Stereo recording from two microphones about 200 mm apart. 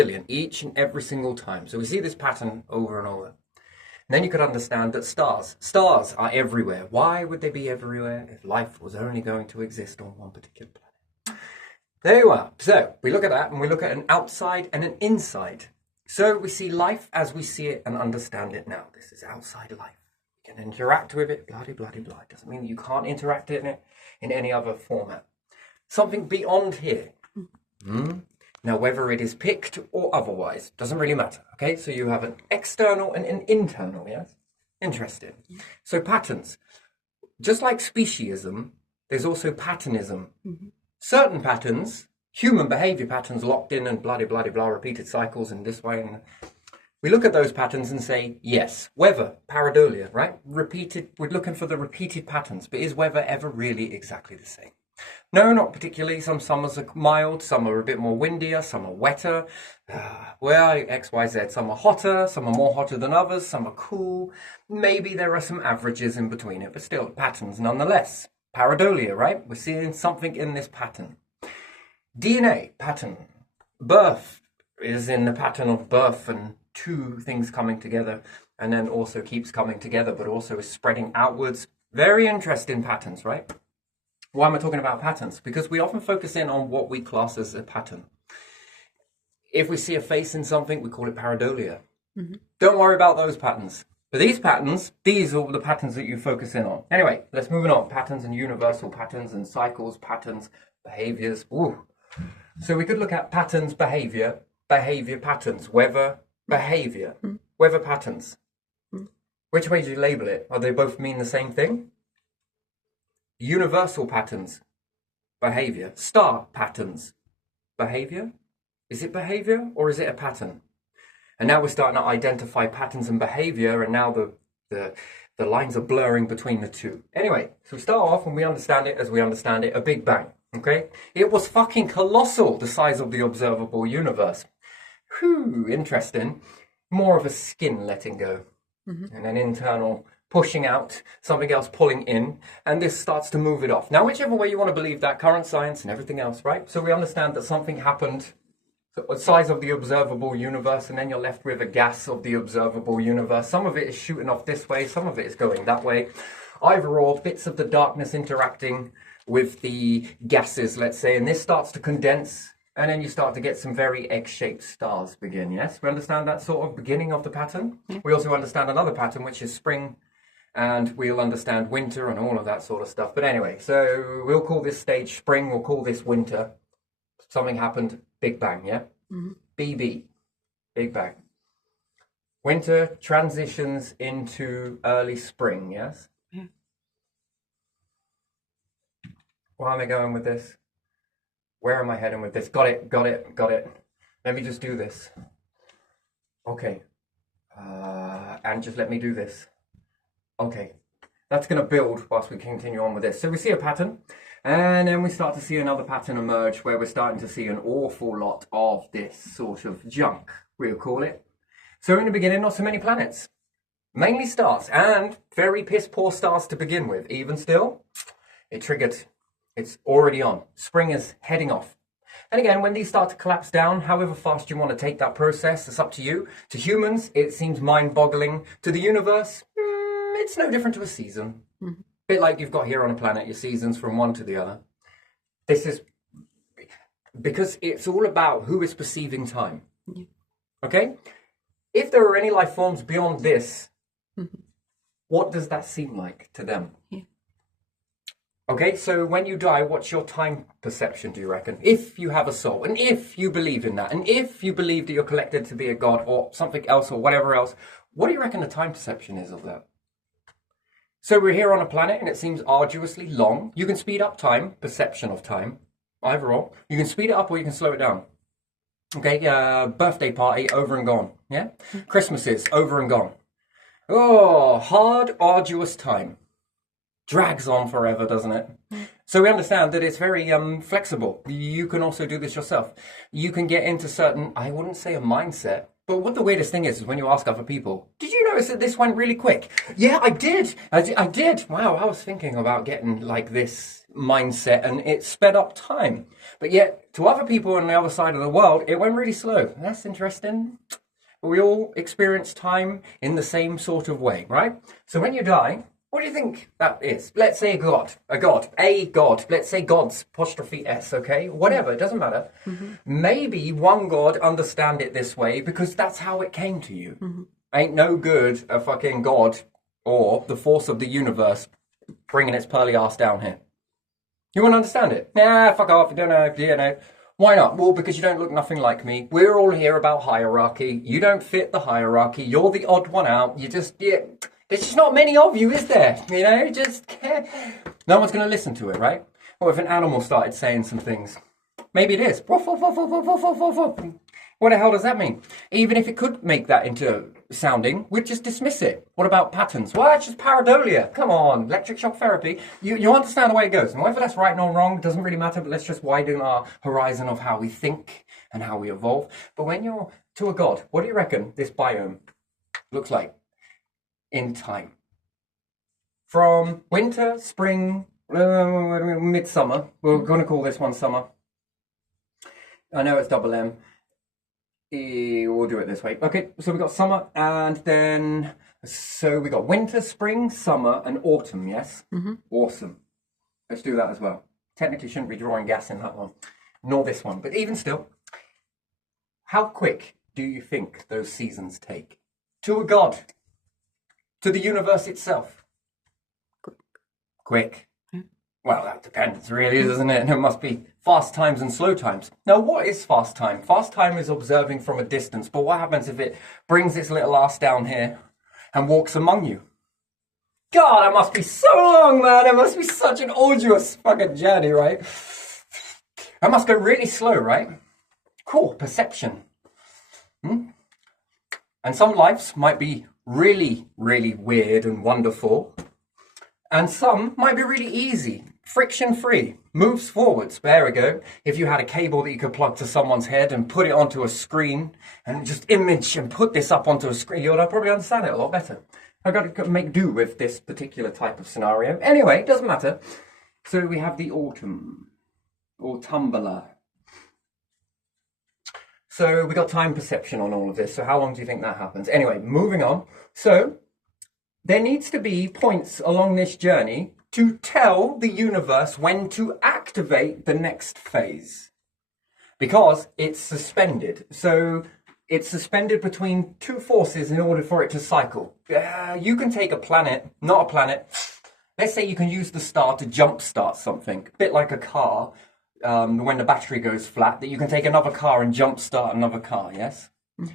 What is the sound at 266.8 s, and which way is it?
Speech, 25° right (ahead or behind).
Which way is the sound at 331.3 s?
20° right (ahead or behind).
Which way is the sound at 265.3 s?
20° right (ahead or behind).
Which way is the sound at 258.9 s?
20° right (ahead or behind).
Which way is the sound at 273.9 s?
20° right (ahead or behind).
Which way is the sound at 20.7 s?
20° right (ahead or behind).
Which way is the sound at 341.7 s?
20° right (ahead or behind).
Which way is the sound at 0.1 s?
20° right (ahead or behind).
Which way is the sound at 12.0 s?
15° right (ahead or behind).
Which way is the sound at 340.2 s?
20° right (ahead or behind).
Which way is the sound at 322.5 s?
25° right (ahead or behind).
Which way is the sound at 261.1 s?
20° right (ahead or behind).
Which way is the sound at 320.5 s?
20° right (ahead or behind).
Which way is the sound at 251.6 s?
20° right (ahead or behind).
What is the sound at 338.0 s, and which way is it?
Speech, 25° right (ahead or behind).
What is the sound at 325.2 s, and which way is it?
Speech, 20° right (ahead or behind).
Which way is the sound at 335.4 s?
20° right (ahead or behind).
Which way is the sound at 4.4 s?
15° right (ahead or behind).